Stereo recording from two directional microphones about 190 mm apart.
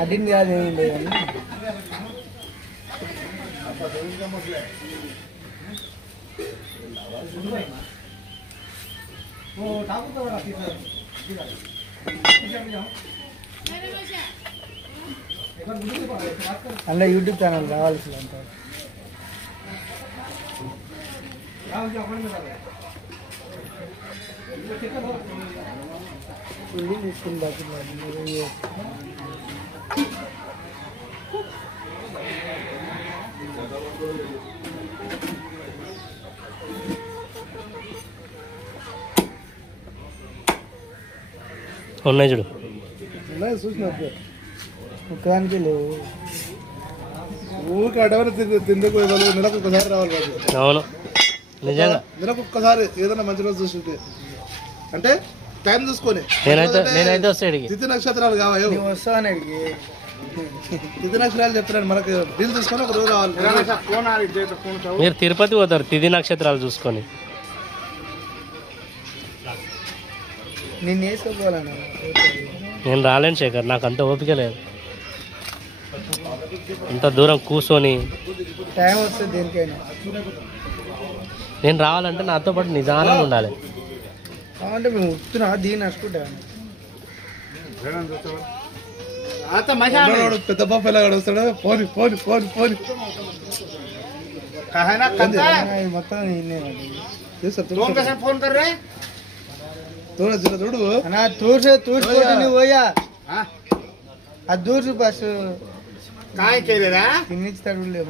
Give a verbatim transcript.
అడిగింది కాదు ఏమి లేదు అలా యూట్యూబ్ ఛానల్ కావాల్సి అంటారు ఉల్లి తీసుకుని బాగుంది ఉన్నాయి చూడు చూసినట్టు ఒక్కదానికి లేవు ఊరికి అడవని తిందకు నెలకు ఒక్కసారి రావాలి బాబు అవును నిజంగా నెలకు ఒక్కసారి ఏదైనా మంచి రోజు చూసుకుంటే అంటే టైం చూసుకొని నేనైతే నేనైతే వస్తాయి తిథి నక్షత్రాలు కావాలి వస్తాను తిథి నక్షత్రాలు చెప్తున్నాను మనకు డీల్ చూసుకొని ఒక రోజు రావాలి మీరు తిరుపతి పోతారు తిథి నక్షత్రాలు చూసుకొని నేను వేసుకోవాలన్నా నేను రాలేను శేఖర్ నాకు అంత ఓపిక లేదు అంత దూరం కూర్చొని టైం వస్తుంది దేనికైనా నేను రావాలంటే నాతో పాటు నిదానంగా ఉండాలి అంటే మేము ఉత్తున్నా దీన్ని నచ్చుకుంటాను పెద్ద పాప ఎలా వస్తాడు పోని పోని పోని పోని మొత్తం ఫోన్ కర్రే थोड़ा जरा थोड़ो ना दूर से दूर से नहीं होया आ दूर से बस काय केले रा किन्नीच तडुले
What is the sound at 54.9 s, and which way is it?
Speech, 30° right (ahead or behind).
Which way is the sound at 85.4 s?
55° right (ahead or behind).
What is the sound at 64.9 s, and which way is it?
Speech, 10° left (ahead or behind).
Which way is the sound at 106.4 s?
30° left (ahead or behind).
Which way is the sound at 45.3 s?
50° right (ahead or behind).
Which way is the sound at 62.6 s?
15° right (ahead or behind).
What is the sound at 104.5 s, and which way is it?
Speech, 35° right (ahead or behind).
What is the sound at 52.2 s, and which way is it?
Speech, 40° right (ahead or behind).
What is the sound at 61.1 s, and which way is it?
Speech, 35° right (ahead or behind).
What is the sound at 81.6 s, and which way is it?
Speech, 5° left (ahead or behind).